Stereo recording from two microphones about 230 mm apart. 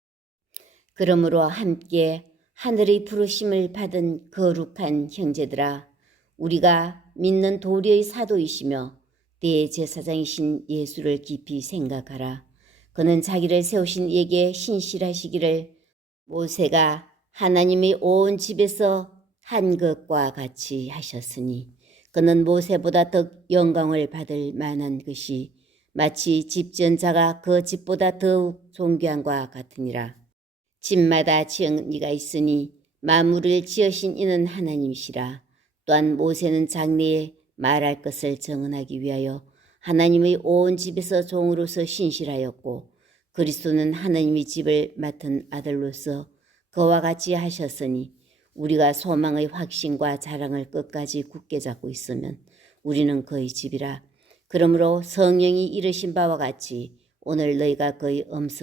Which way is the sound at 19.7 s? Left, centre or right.
Right.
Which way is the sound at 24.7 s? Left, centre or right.
Right.